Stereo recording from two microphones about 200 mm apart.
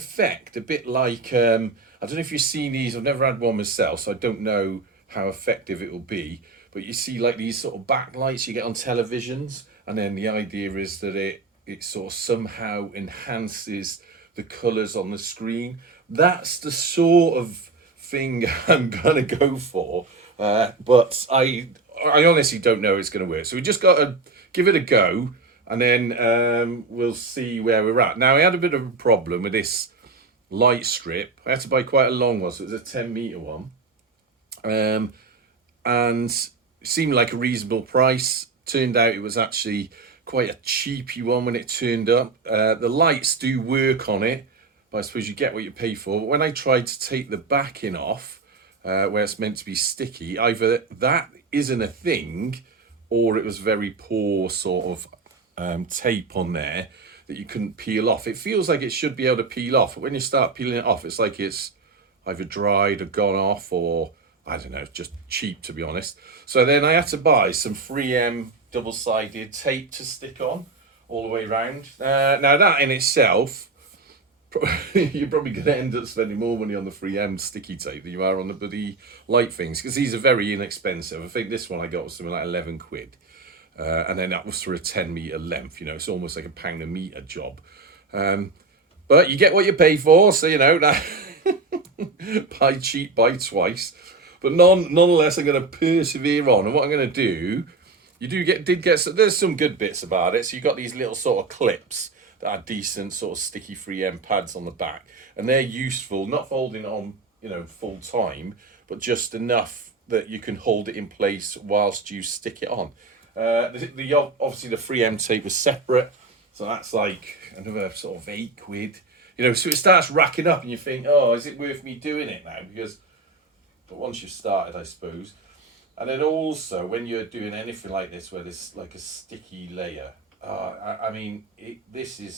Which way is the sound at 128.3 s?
40° right (ahead or behind).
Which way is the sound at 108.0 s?
45° right (ahead or behind).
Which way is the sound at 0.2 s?
45° right (ahead or behind).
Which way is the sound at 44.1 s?
50° right (ahead or behind).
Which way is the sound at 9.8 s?
50° right (ahead or behind).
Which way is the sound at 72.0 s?
45° right (ahead or behind).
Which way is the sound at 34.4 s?
50° right (ahead or behind).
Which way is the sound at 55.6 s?
40° right (ahead or behind).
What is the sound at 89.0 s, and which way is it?
Speech, 50° right (ahead or behind).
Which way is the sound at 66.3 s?
50° right (ahead or behind).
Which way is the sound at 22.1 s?
50° right (ahead or behind).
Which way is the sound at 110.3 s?
45° right (ahead or behind).